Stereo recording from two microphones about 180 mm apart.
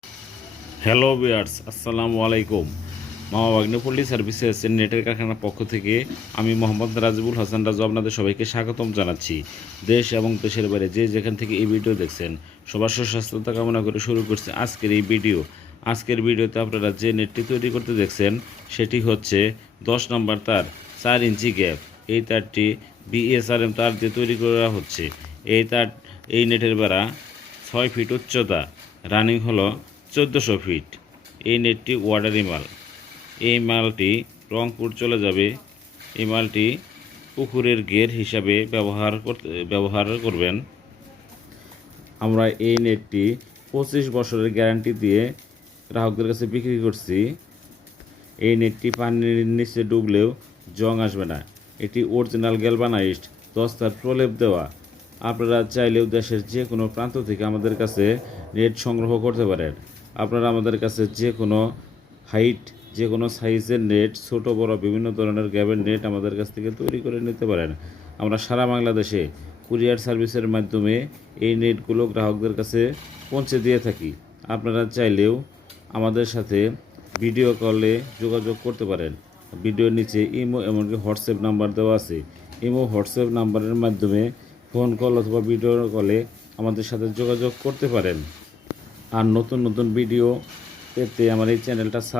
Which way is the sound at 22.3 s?
5° left (ahead or behind).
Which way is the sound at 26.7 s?
Centre (ahead or behind).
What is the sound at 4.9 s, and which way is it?
Speech, 15° left (ahead or behind).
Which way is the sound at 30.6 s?
40° right (ahead or behind).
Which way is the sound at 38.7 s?
Centre (ahead or behind).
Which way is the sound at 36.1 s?
35° right (ahead or behind).